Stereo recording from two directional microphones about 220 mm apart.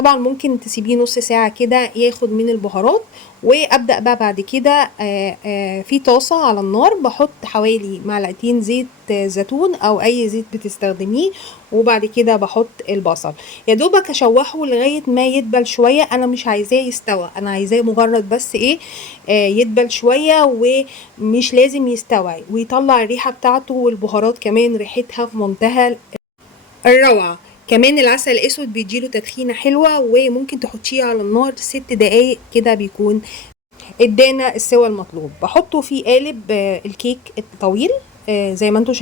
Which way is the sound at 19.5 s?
35° left (ahead or behind).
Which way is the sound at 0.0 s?
40° left (ahead or behind).